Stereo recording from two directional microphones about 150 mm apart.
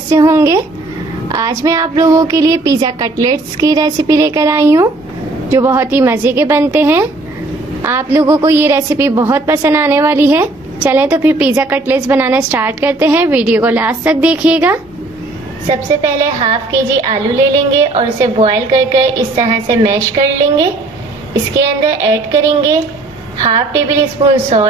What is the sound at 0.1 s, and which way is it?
A woman's voice, 20° right (ahead or behind).